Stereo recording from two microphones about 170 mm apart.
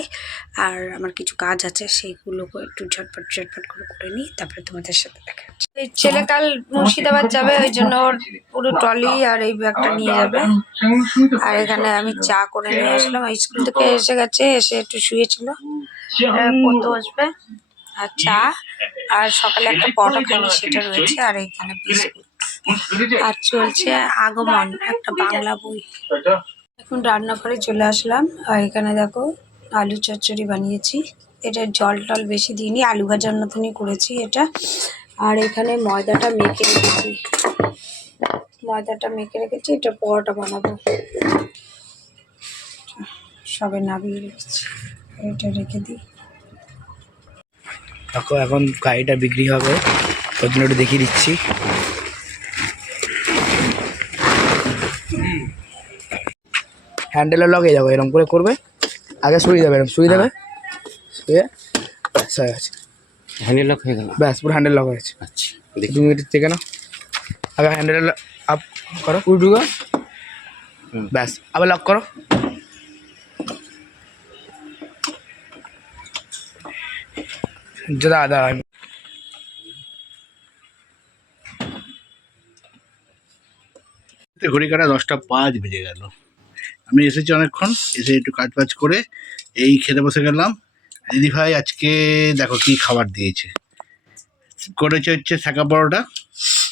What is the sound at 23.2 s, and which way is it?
Speech, 20° right (ahead or behind).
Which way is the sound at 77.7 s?
5° right (ahead or behind).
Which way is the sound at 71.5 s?
5° right (ahead or behind).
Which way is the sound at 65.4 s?
70° left (ahead or behind).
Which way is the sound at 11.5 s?
25° left (ahead or behind).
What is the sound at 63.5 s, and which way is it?
Speech, 60° left (ahead or behind).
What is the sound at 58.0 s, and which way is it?
Speech, 5° left (ahead or behind).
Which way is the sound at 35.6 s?
10° left (ahead or behind).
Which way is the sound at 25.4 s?
Centre (ahead or behind).